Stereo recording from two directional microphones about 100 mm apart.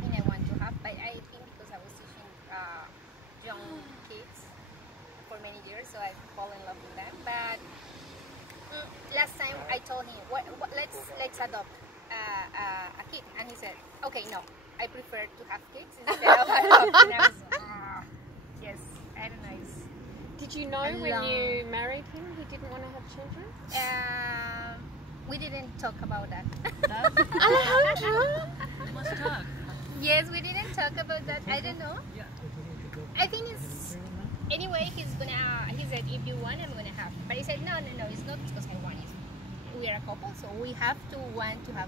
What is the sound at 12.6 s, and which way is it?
Speech, 35° right (ahead or behind).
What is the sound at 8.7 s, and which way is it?
Speech, 30° right (ahead or behind).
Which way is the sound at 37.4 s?
35° right (ahead or behind).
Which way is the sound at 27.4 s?
45° right (ahead or behind).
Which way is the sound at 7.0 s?
35° right (ahead or behind).